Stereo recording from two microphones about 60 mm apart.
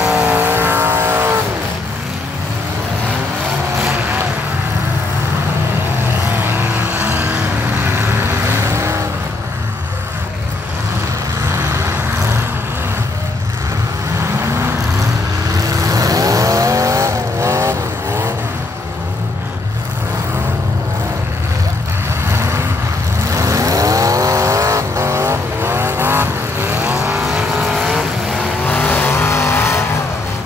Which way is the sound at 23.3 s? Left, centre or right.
Right.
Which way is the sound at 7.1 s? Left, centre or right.
Right.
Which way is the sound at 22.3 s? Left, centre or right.
Right.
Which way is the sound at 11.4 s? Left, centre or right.
Right.